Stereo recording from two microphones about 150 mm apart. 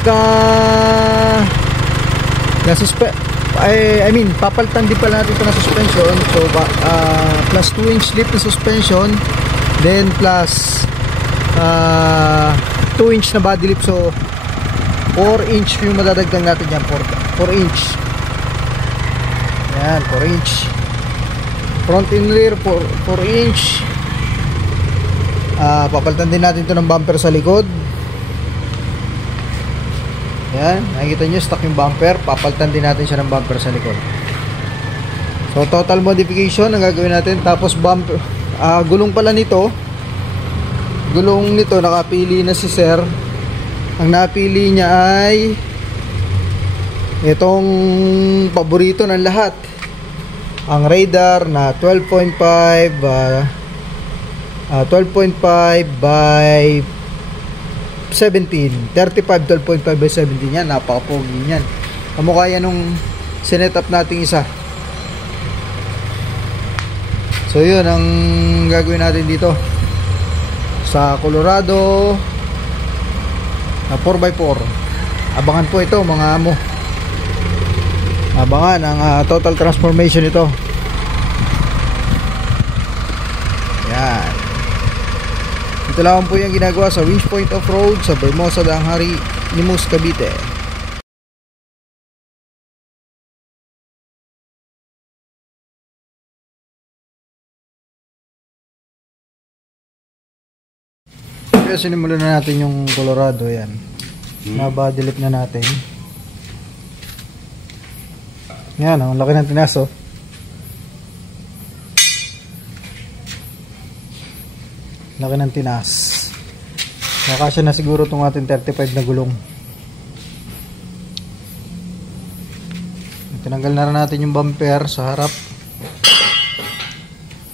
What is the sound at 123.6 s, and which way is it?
Speech, centre (ahead or behind).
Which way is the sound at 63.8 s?
15° left (ahead or behind).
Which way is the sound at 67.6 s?
5° right (ahead or behind).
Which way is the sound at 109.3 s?
15° left (ahead or behind).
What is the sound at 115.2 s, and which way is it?
Speech, 20° left (ahead or behind).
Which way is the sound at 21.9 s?
15° left (ahead or behind).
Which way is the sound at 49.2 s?
5° left (ahead or behind).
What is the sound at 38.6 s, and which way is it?
Speech, 15° left (ahead or behind).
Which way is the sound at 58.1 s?
15° left (ahead or behind).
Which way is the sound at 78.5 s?
20° left (ahead or behind).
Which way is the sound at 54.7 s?
15° left (ahead or behind).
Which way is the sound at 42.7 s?
10° left (ahead or behind).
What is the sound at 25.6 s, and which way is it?
A man's voice, 20° left (ahead or behind).